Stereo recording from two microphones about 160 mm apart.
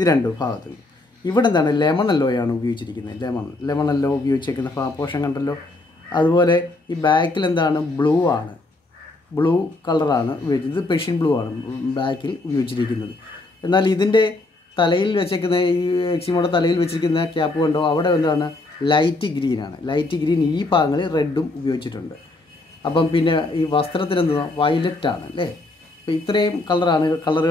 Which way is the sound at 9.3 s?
30° left (ahead or behind).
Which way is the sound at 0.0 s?
25° left (ahead or behind).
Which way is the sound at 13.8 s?
30° left (ahead or behind).